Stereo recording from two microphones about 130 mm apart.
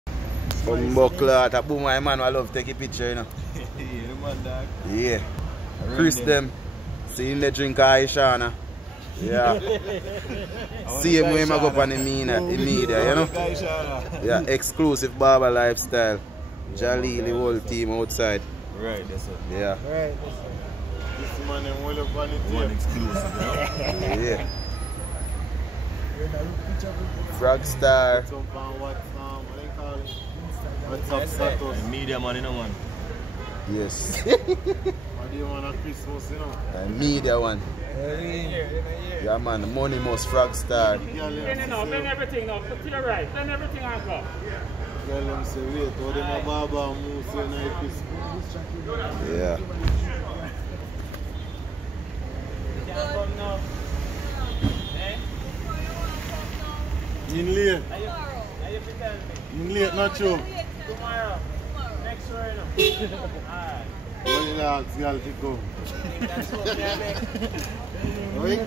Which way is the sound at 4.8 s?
15° left (ahead or behind).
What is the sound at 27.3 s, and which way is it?
Speech, 30° left (ahead or behind).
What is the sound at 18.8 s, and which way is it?
Speech, 15° right (ahead or behind).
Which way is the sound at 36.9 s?
35° left (ahead or behind).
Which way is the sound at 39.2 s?
35° left (ahead or behind).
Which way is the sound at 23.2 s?
15° right (ahead or behind).